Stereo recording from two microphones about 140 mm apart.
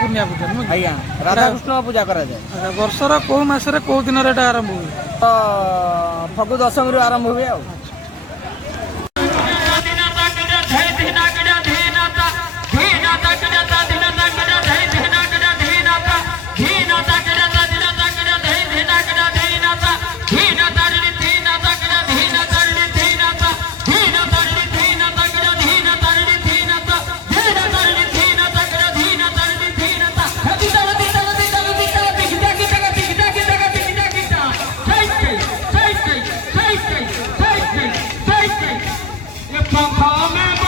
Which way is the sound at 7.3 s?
30° left (ahead or behind).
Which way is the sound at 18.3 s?
10° right (ahead or behind).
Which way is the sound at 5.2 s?
45° left (ahead or behind).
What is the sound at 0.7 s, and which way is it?
A man's voice, 40° left (ahead or behind).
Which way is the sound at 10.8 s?
5° right (ahead or behind).